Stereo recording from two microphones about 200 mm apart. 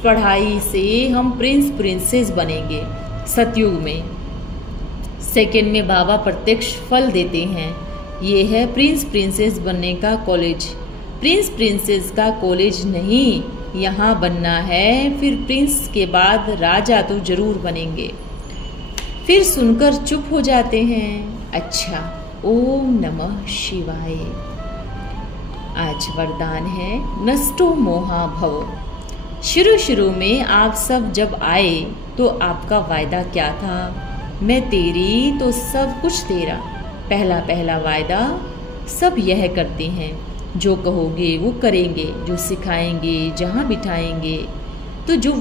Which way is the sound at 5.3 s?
45° left (ahead or behind).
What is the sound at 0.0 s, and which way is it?
Speech, 45° left (ahead or behind).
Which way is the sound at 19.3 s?
45° left (ahead or behind).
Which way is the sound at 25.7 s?
45° left (ahead or behind).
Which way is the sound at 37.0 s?
45° left (ahead or behind).